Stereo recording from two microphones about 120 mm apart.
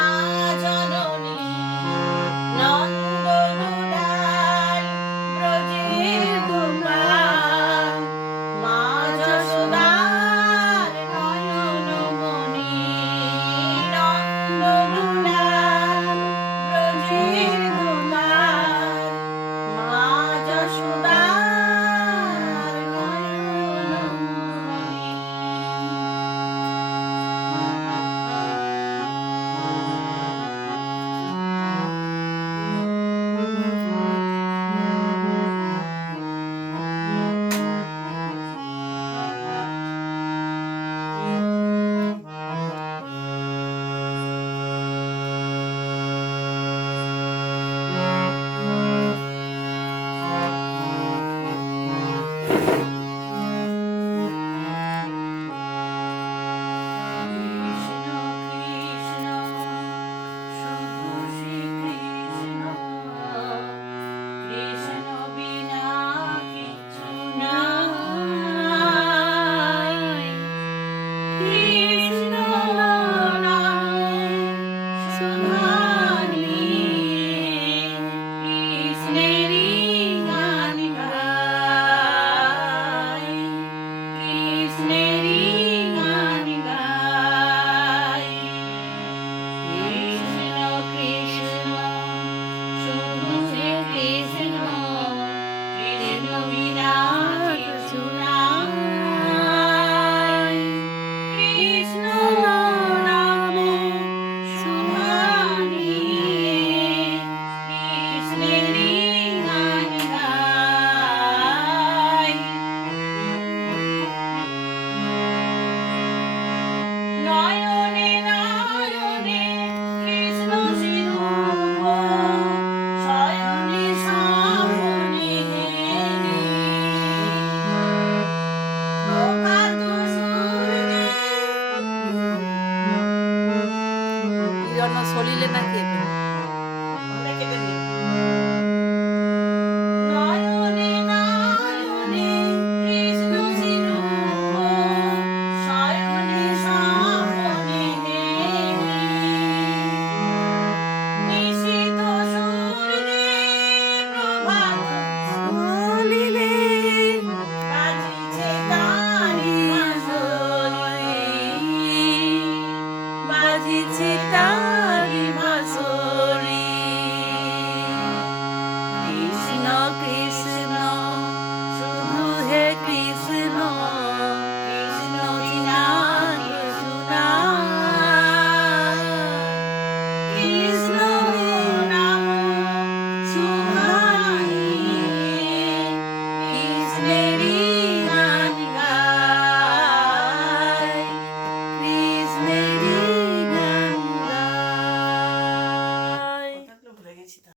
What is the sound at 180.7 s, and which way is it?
Music, 30° right (ahead or behind).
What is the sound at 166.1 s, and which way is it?
Music, 15° left (ahead or behind).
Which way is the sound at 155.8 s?
20° left (ahead or behind).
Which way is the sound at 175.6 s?
15° left (ahead or behind).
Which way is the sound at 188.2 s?
15° left (ahead or behind).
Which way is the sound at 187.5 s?
30° right (ahead or behind).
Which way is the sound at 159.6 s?
20° left (ahead or behind).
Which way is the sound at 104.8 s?
Centre (ahead or behind).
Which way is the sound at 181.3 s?
15° right (ahead or behind).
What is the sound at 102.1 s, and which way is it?
Music, 5° right (ahead or behind).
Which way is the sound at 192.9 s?
25° right (ahead or behind).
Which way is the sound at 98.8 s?
5° left (ahead or behind).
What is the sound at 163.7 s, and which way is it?
Music, 15° left (ahead or behind).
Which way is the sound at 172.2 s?
15° left (ahead or behind).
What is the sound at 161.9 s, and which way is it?
Music, 20° left (ahead or behind).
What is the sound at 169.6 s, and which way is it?
Music, 15° left (ahead or behind).